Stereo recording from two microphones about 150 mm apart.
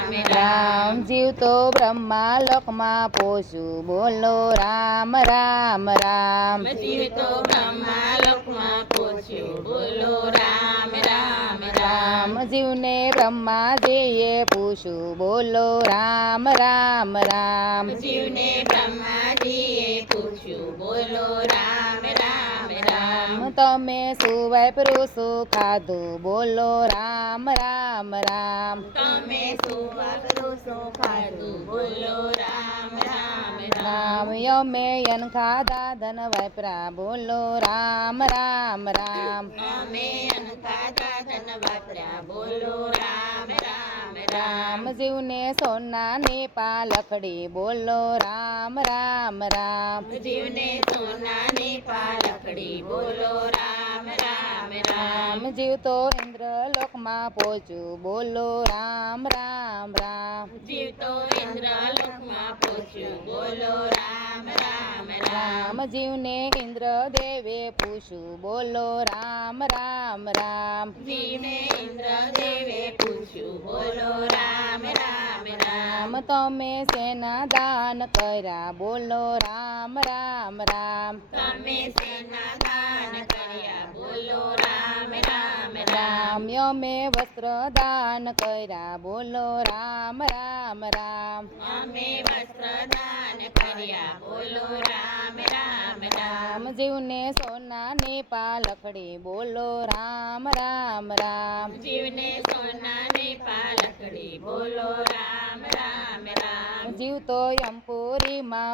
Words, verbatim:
રામ જીવતો બ્રહ્મા લોકમાં પોષું બોલો રામ રામ રામ જીવતો બ્રહ્મા લોકમાં પોષું બોલો રામ રામ રામ જીવને બ્રહ્માજીએ પૂછું બોલો રામ રામ રામ જીવને બ્રહ્માજીએ પૂછ્યું બોલો રામ રામ રામ તમે શું વાપરું શું ખાધું બોલો રામ રામ રામ તમે શું વાપરું શું ખાધું બોલો રામ રામ રામ અમે યન ખાધા ધન વાપરા બોલો રામ રામ રામ અમે યન ખાધા ધન વાપરા બોલો રામ રામ રામ જીવને સોનાની પાલખડી બોલો રામ રામ રામ જીવને સોનાની પાલખડી બોલો રામ રામ રામ જીવતો ઇન્દ્ર લોકમાં પહોંચું બોલો રામ રામ રામ જીવતો ઇન્દ્ર લોકમાં પહોંચ્યું બોલો રામ રામ રામ જીવને ઇન્દ્ર દેવે પૂછ્યું બોલો રામ રામ રામ જીવને ઇન્દ્ર દેવે પૂછ્યું બોલો રામ રામ રામ તમે સેના દાન કર્યા બોલો રામ રામ રામ તમે સેના દાન કર્યા બોલો રામ રામ રામ અમે વસ્ત્ર દાન કર્યા બોલો રામ રામ રામ અમે વસ્ત્ર દાન કર્યા બોલો રામ રામ રામ જીવને સોનાની પાલખડી બોલો રામ રામ રામ જીવને સોનાની પાલખડી બોલો રામ રામ રામ જીવતો યમપુરીમાં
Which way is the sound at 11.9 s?
25° right (ahead or behind).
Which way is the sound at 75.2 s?
90° left.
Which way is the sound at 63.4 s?
90° left.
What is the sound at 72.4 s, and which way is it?
Mantra, 90° left.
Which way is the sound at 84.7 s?
80° left.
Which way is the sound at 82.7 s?
70° left (ahead or behind).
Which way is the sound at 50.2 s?
90° left.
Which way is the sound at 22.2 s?
90° left.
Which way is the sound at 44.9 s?
30° right (ahead or behind).